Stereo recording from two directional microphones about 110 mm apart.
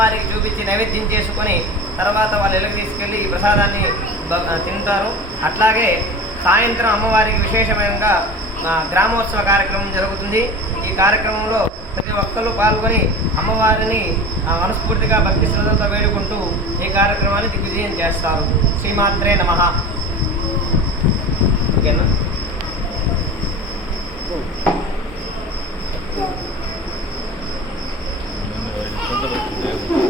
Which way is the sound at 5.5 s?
20° right (ahead or behind).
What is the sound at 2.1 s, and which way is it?
A man's voice, 20° right (ahead or behind).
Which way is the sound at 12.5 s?
20° right (ahead or behind).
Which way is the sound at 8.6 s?
20° right (ahead or behind).